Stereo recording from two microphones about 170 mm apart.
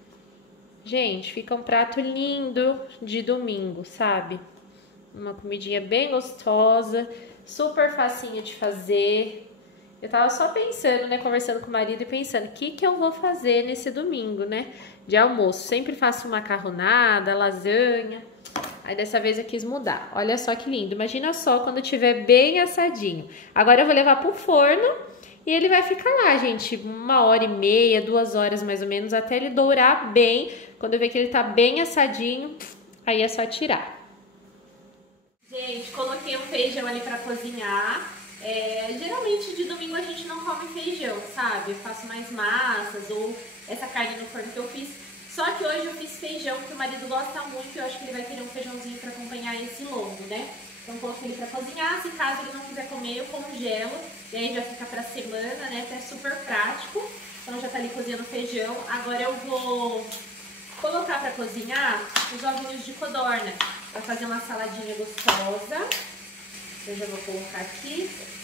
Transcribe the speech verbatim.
Gente, fica um prato lindo de domingo, sabe? Uma comidinha bem gostosa, super facinha de fazer. Eu tava só pensando, né, conversando com o marido e pensando, o que que eu vou fazer nesse domingo, né, de almoço. Sempre faço macarronada, lasanha. Aí dessa vez eu quis mudar. Olha só que lindo. Imagina só quando tiver bem assadinho. Agora eu vou levar pro forno e ele vai ficar lá, gente, uma hora e meia, duas horas mais ou menos, até ele dourar bem. Quando eu ver que ele tá bem assadinho, aí é só tirar. Gente, coloquei um feijão ali pra cozinhar. É, geralmente de domingo a gente não come feijão, sabe? Eu faço mais massas ou essa carne no forno que eu fiz. Só que hoje eu fiz feijão, que o marido gosta muito, e eu acho que ele vai querer um feijãozinho pra acompanhar esse lombo, né? Então coloquei ele pra cozinhar, se caso ele não quiser comer, eu congelo, e aí já fica pra semana, né? Até super prático. Então já tá ali cozinhando feijão. Agora eu vou colocar pra cozinhar os ovinhos de codorna, pra fazer uma saladinha gostosa. Eu já vou colocar aqui.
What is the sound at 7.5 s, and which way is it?
A woman's voice, 90° left.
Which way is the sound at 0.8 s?
85° left.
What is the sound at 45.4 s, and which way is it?
A woman's voice, centre (ahead or behind).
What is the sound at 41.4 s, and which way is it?
A woman's voice, centre (ahead or behind).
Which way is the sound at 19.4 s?
25° left (ahead or behind).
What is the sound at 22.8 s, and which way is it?
A woman's voice, 55° left (ahead or behind).